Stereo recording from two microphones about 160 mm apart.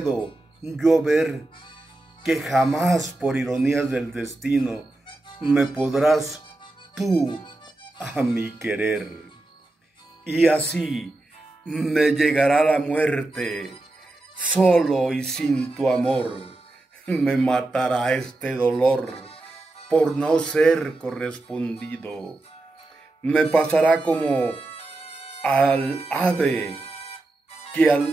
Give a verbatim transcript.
puedo yo ver que jamás, por ironías del destino, me podrás tú a mí querer. Y así me llegará la muerte, solo y sin tu amor, me matará este dolor por no ser correspondido. Me pasará como al ave que al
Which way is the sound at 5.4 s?
Centre (ahead or behind).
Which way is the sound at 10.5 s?
5° left (ahead or behind).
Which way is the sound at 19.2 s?
35° left (ahead or behind).